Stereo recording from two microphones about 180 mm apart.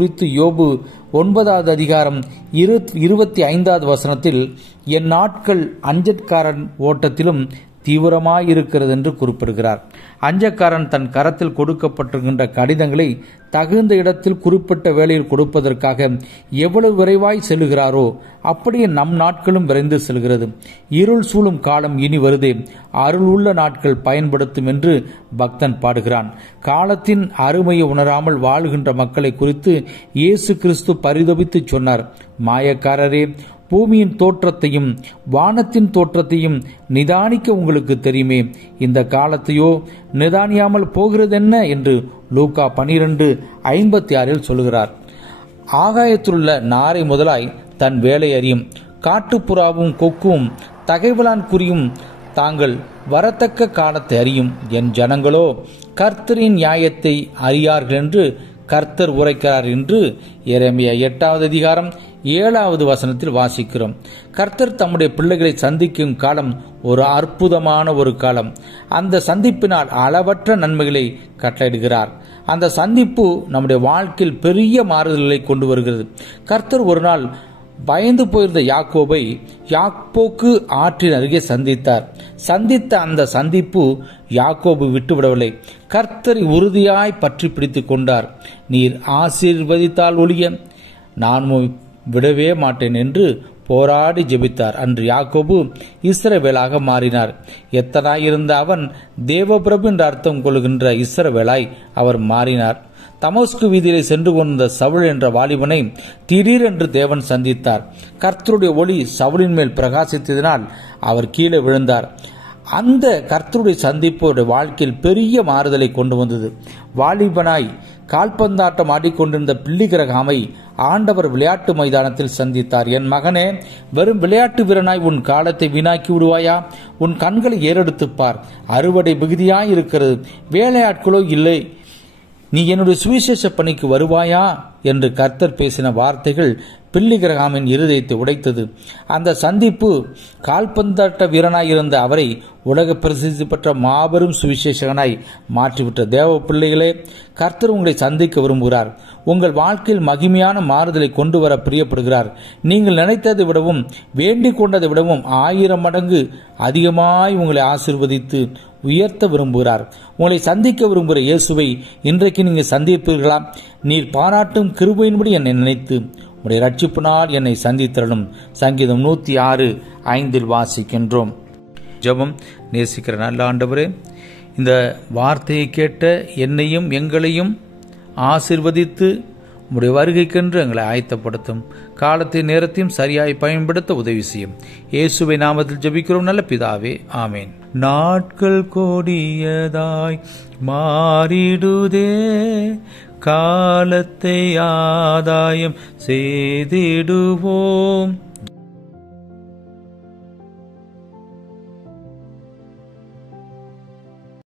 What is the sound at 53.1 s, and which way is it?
A man's voice, 35° right (ahead or behind).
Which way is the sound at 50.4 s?
30° right (ahead or behind).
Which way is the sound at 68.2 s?
30° right (ahead or behind).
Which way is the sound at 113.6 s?
30° right (ahead or behind).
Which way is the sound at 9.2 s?
25° right (ahead or behind).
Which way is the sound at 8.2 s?
55° right (ahead or behind).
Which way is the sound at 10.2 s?
Centre (ahead or behind).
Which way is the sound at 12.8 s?
55° right (ahead or behind).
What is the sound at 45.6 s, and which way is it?
A man's voice, 25° right (ahead or behind).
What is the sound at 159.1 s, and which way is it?
A man's voice, 35° right (ahead or behind).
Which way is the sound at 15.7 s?
55° right (ahead or behind).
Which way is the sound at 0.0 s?
25° right (ahead or behind).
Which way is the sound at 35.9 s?
60° right (ahead or behind).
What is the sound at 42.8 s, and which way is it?
Speech, 55° right (ahead or behind).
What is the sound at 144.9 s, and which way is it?
A man's voice, 10° right (ahead or behind).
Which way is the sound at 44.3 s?
25° right (ahead or behind).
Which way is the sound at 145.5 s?
30° right (ahead or behind).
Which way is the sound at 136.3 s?
30° right (ahead or behind).